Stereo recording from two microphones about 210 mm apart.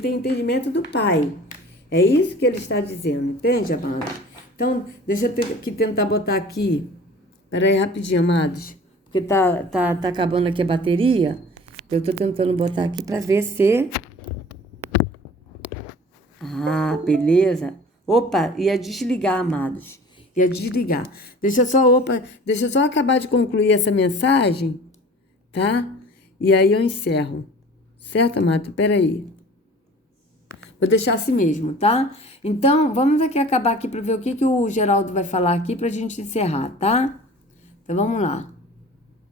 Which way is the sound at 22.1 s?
55° left (ahead or behind).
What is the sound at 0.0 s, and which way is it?
Speech, 50° left (ahead or behind).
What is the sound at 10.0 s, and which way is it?
A woman's voice, 20° right (ahead or behind).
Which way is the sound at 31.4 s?
35° left (ahead or behind).